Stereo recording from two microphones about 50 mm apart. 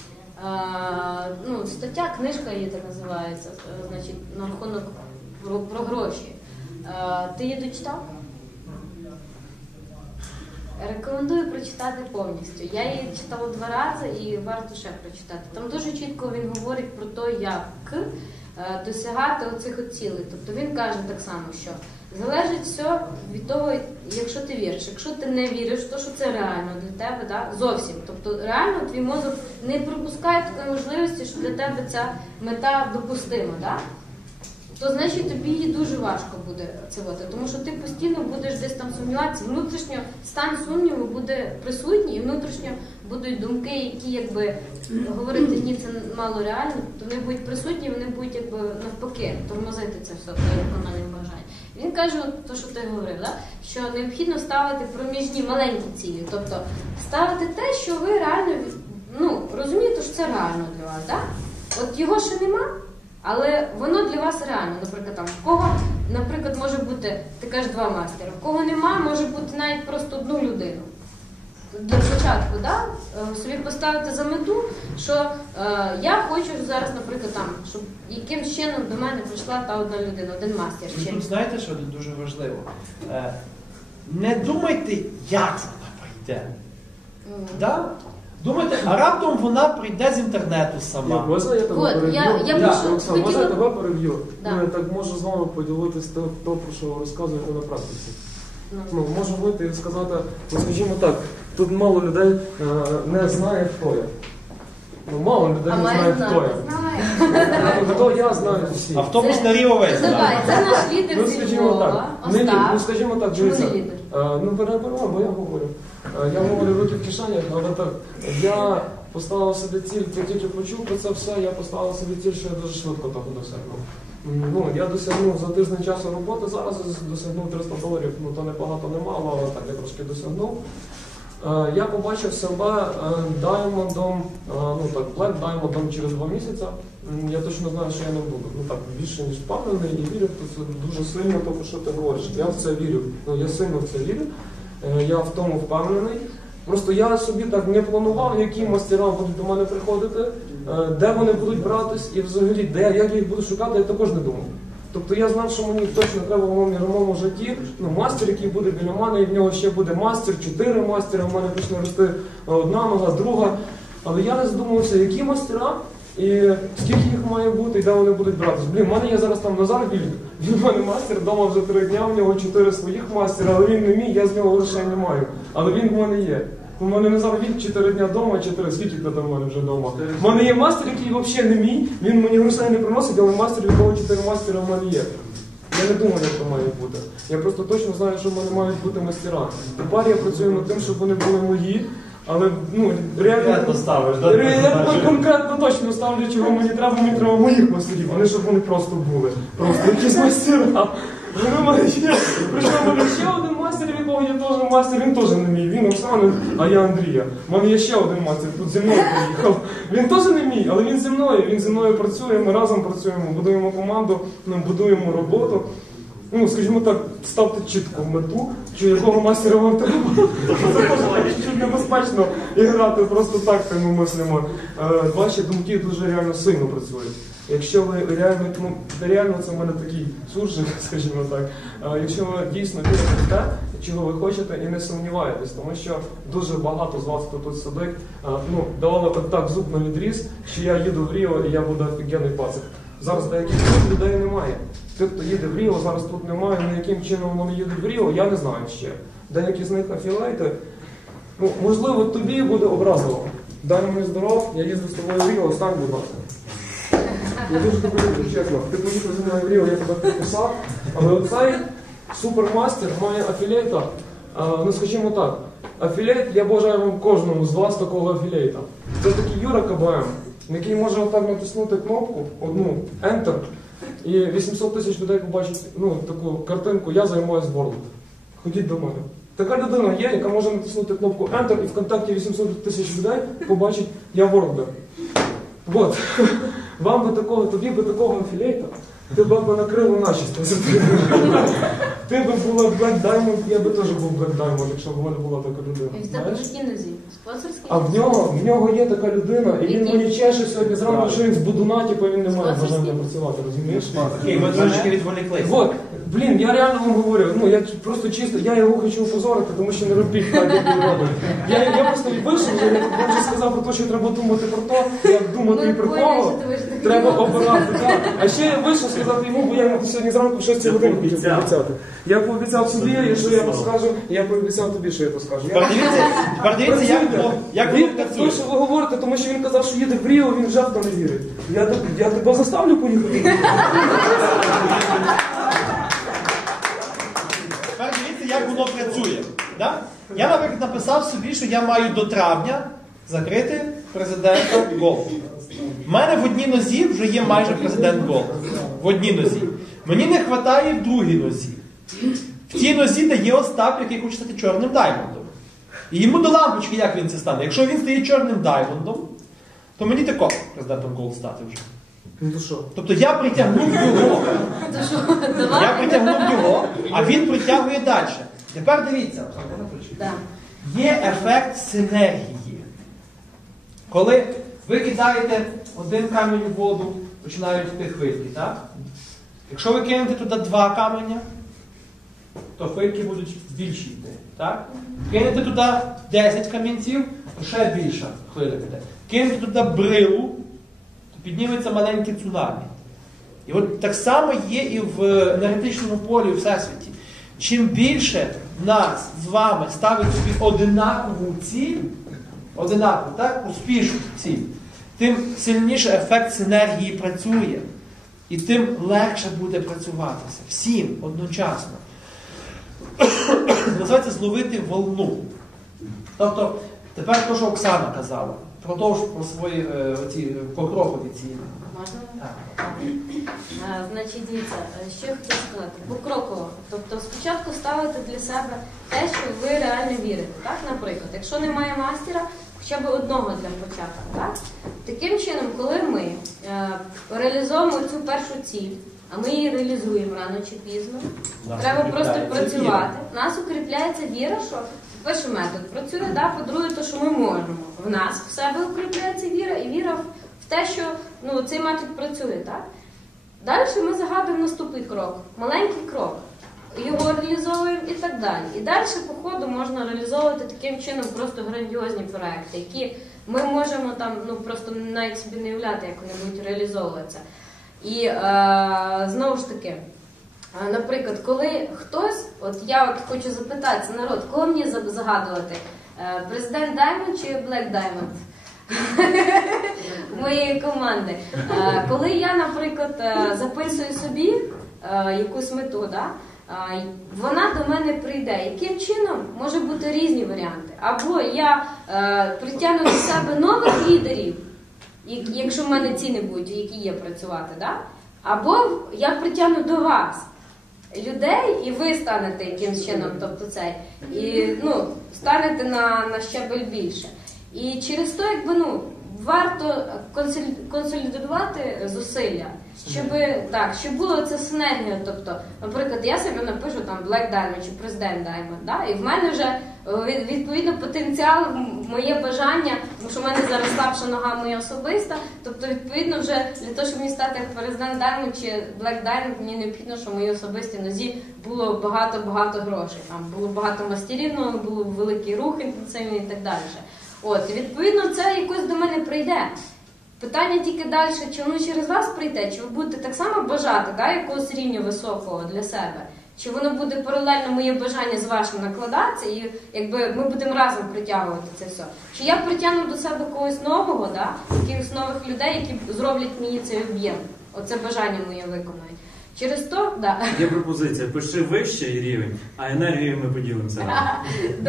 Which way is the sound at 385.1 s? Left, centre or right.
Centre.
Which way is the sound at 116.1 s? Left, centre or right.
Centre.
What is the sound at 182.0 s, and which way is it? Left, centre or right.
A man's voice, centre.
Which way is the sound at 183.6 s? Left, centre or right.
Centre.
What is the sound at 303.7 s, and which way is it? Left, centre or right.
A man's voice, right.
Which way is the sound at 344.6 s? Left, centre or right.
Centre.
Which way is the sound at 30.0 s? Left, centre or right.
Centre.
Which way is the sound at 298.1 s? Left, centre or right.
Centre.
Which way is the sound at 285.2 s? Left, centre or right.
Right.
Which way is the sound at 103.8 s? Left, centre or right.
Right.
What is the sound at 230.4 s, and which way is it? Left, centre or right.
A man's voice, right.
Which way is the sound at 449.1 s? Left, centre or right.
Right.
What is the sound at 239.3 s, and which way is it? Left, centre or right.
A man's voice, right.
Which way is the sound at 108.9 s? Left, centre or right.
Centre.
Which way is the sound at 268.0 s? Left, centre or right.
Right.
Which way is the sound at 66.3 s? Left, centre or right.
Centre.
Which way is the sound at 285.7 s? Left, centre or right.
Right.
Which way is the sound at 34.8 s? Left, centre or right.
Centre.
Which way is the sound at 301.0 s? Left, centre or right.
Right.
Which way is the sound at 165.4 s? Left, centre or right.
Centre.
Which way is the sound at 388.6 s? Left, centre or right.
Centre.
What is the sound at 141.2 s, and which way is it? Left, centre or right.
A man's voice, centre.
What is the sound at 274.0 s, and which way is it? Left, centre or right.
Speech, right.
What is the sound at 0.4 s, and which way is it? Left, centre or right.
A woman's voice, centre.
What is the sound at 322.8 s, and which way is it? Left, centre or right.
A man's voice, centre.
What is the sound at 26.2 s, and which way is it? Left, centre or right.
A woman's voice, centre.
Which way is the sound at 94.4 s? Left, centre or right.
Centre.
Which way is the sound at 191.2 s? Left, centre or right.
Centre.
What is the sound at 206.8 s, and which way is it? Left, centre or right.
Speech, centre.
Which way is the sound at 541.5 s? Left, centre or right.
Centre.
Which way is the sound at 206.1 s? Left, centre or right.
Right.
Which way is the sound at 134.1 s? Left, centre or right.
Centre.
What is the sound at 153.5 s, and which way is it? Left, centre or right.
Speech, centre.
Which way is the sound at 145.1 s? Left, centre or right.
Centre.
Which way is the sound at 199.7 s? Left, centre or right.
Right.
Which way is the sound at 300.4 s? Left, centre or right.
Centre.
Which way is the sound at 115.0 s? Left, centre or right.
Centre.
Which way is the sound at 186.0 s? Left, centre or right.
Centre.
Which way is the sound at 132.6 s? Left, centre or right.
Centre.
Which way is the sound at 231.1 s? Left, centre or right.
Centre.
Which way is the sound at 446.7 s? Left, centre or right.
Right.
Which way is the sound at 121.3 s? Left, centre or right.
Centre.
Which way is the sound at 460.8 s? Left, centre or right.
Centre.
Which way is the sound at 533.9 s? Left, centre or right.
Centre.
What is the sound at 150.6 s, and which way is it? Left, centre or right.
A man's voice, centre.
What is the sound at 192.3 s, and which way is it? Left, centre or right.
Speech, centre.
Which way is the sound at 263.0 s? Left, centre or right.
Right.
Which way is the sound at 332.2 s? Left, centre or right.
Right.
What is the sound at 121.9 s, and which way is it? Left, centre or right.
A man's voice, right.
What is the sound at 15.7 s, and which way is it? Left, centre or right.
A woman's voice, right.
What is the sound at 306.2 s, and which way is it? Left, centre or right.
Speech, right.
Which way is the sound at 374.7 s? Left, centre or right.
Centre.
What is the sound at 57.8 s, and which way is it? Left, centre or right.
A woman's voice, centre.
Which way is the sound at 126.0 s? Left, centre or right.
Centre.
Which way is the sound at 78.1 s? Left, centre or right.
Centre.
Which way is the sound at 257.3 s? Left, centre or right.
Centre.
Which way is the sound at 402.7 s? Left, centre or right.
Centre.